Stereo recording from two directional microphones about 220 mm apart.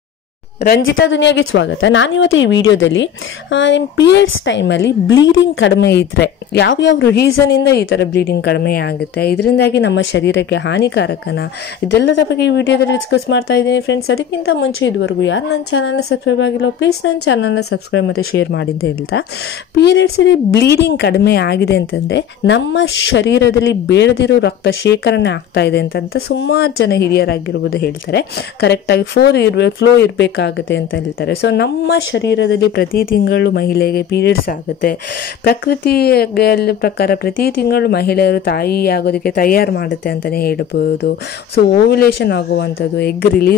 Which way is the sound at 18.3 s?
50° left (ahead or behind).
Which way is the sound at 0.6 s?
50° left (ahead or behind).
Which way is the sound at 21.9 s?
50° left (ahead or behind).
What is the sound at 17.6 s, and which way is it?
Speech, 70° left (ahead or behind).